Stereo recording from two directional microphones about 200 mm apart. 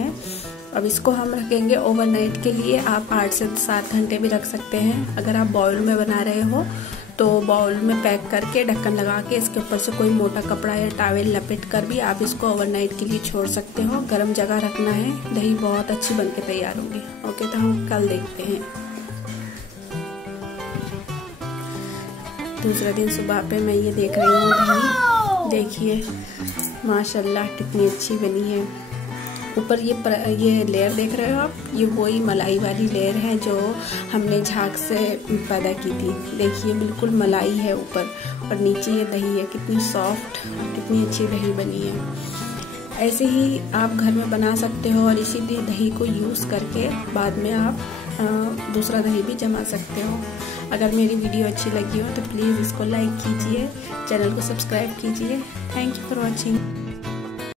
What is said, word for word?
अब इसको हम रखेंगे ओवरनाइट के लिए। आप आठ से सात घंटे भी रख सकते हैं। अगर आप बाउल में बना रहे हो तो बाउल में पैक करके ढक्कन लगा के इसके ऊपर से कोई मोटा कपड़ा या टॉवेल लपेट कर भी आप इसको ओवरनाइट के लिए छोड़ सकते हो। गर्म जगह रखना है, दही बहुत अच्छी बनके तैयार होगी। ओके, तो हम कल देखते हैं। दूसरा दिन सुबह पे मैं ये देख रही हूँ दही, देखिए माशाल्लाह कितनी अच्छी बनी है। ऊपर ये प्र, ये लेयर देख रहे हो आप, ये वही मलाई वाली लेयर है जो हमने झाग से पैदा की थी। देखिए बिल्कुल मलाई है ऊपर और नीचे ये दही है। कितनी सॉफ्ट, कितनी अच्छी दही बनी है। ऐसे ही आप घर में बना सकते हो और इसी दही को यूज़ करके बाद में आप आ, दूसरा दही भी जमा सकते हो। अगर मेरी वीडियो अच्छी लगी हो तो प्लीज़ इसको लाइक कीजिए, चैनल को सब्सक्राइब कीजिए। Thank you for watching.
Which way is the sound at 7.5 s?
40° left (ahead or behind).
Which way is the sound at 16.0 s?
35° left (ahead or behind).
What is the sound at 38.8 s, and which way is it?
A woman's voice, 35° left (ahead or behind).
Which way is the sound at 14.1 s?
40° left (ahead or behind).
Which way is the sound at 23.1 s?
35° left (ahead or behind).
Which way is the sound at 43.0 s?
35° left (ahead or behind).